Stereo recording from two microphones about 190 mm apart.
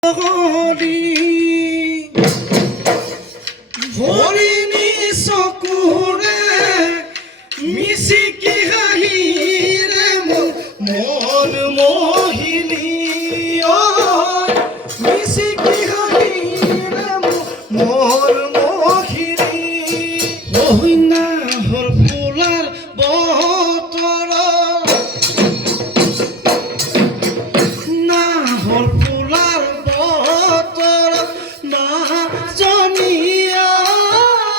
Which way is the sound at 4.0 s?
60° right (ahead or behind).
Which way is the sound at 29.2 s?
60° right (ahead or behind).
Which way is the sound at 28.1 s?
60° right (ahead or behind).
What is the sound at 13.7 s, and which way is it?
Music, 35° right (ahead or behind).